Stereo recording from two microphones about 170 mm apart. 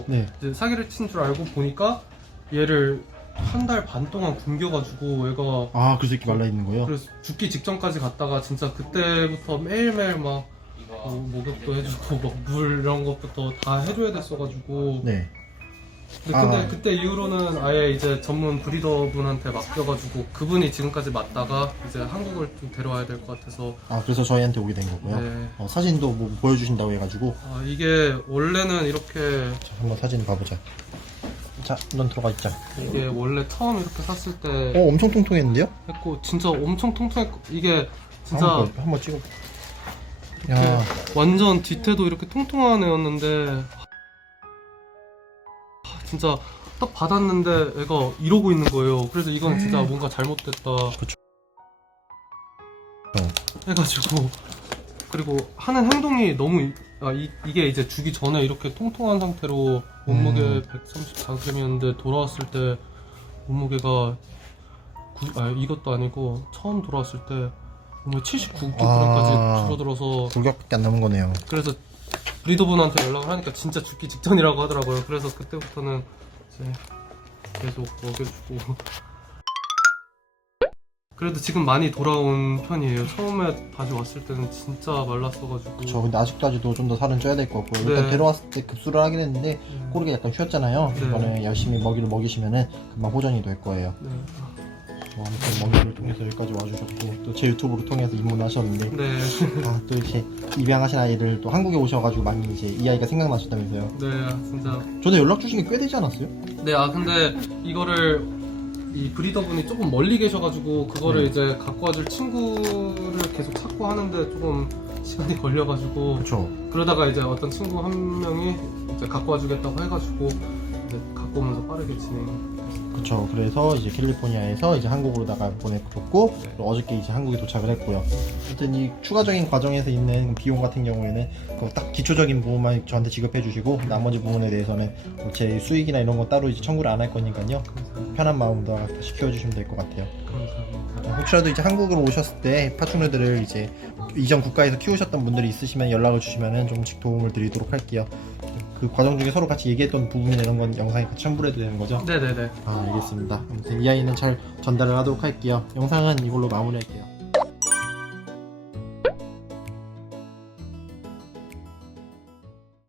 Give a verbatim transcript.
네. 이제 사기를 친 줄 알고 보니까 얘를 한 달 반 동안 굶겨가지고 얘가 아 그래서 이렇게 말라있는 거예요? 그래서 죽기 직전까지 갔다가 진짜 그때부터 매일매일 막 뭐, 목욕도 해주고 막 물 이런 것부터 다 해줘야 됐어가지고 네. 근데, 아. 근데 그때 이후로는 아예 이제 전문 브리더분한테 맡겨가지고 그분이 지금까지 맡다가 이제 한국을 좀 데려와야 될 것 같아서 아 그래서 저희한테 오게 된 거고요. 네. 어, 사진도 뭐 보여주신다고 해가지고 아 이게 원래는 이렇게 자, 한번 사진 봐보자. 자, 넌 들어가 있자. 이게 원래 처음 이렇게 샀을 때 어 엄청 통통했는데요? 했고 진짜 엄청 통통했고 이게 진짜 한번, 한번 찍어. 야 완전 뒤태도 이렇게 통통한 애였는데 진짜 딱 받았는데 애가 이러고 있는 거예요. 그래서 이건 진짜 뭔가 잘못됐다. 그쵸. 어. 해가지고 그리고 하는 행동이 너무 아, 이, 이게 이제 주기 전에 이렇게 통통한 상태로 몸무게 음. 백삼십사 그램이었는데 돌아왔을 때 몸무게가 구, 아 이것도 아니고 처음 돌아왔을 때 몸무게 칠십구 킬로그램까지 아, 줄어들어서 구격밖에 안 남은 거네요. 그래서 브리더분한테 연락을 하니까 진짜 죽기 직전이라고 하더라고요. 그래서 그때부터는 이제 계속 먹여주고 그래도 지금 많이 돌아온 편이에요. 처음에 다시 왔을 때는 진짜 말랐어가지고 그쵸. 근데 아직까지도 좀 더 살은 쪄야 될 것 같고 네. 일단 데려왔을 때 급수를 하긴 했는데 네. 꼬르게 약간 쉬었잖아요. 네. 이번에 열심히 먹이를 먹이시면은 금방 호전이 될 거예요. 네. 뭐 아무튼 먹이를 통해서 여기까지 와주셨고 또 제 유튜브를 통해서 입문하셨는데 네. 아, 또 이제 입양하신 아이를 또 한국에 오셔가지고 많이 이제 이 아이가 생각나셨다면서요? 네 진짜 저도 연락 주신 게 꽤 되지 않았어요? 네 아 근데 이거를 이 브리더분이 조금 멀리 계셔가지고 그거를 네. 이제 갖고 와줄 친구를 계속 찾고 하는데 조금 시간이 걸려가지고 그쵸. 그러다가 이제 어떤 친구 한 명이 이제 갖고 와주겠다고 해가지고 이제 갖고 오면서 빠르게 진행했습니다. 그쵸. 그래서 이제 캘리포니아에서 이제 한국으로다가 보내줬고 네. 어저께 이제 한국에 도착을 했고요. 하여튼 이 추가적인 과정에서 있는 비용 같은 경우에는 딱 기초적인 부분만 저한테 지급해 주시고 나머지 부분에 대해서는 제 수익이나 이런 거 따로 이제 청구를 안 할 거니까요. 편한 마음으로 다시 키워주시면 될 것 같아요. 감사합니다. 혹시라도 이제 한국으로 오셨을 때 파충류들을 이제 이전 국가에서 키우셨던 분들이 있으시면 연락을 주시면 조금씩 도움을 드리도록 할게요. 그 과정 중에 서로 같이 얘기했던 부분이나 이런 건 영상에 같이 첨부해도 되는 거죠? 네네네. 아 알겠습니다. 아무튼 이 아이는 잘 전달을 하도록 할게요. 영상은 이걸로 마무리할게요.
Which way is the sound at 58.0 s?
25° right (ahead or behind).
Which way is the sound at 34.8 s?
65° right (ahead or behind).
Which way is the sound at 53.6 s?
35° right (ahead or behind).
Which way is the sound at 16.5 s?
30° right (ahead or behind).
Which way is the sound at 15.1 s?
65° right (ahead or behind).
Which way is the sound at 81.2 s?
5° left (ahead or behind).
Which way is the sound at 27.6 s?
Centre (ahead or behind).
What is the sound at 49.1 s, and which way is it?
Speech, 20° right (ahead or behind).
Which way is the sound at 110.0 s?
30° left (ahead or behind).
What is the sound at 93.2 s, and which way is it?
Speech, 30° right (ahead or behind).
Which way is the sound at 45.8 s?
40° right (ahead or behind).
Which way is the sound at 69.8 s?
30° right (ahead or behind).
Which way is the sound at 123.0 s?
40° right (ahead or behind).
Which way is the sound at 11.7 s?
40° right (ahead or behind).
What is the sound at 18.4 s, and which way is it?
Speech, 15° right (ahead or behind).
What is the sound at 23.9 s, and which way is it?
Speech, 35° right (ahead or behind).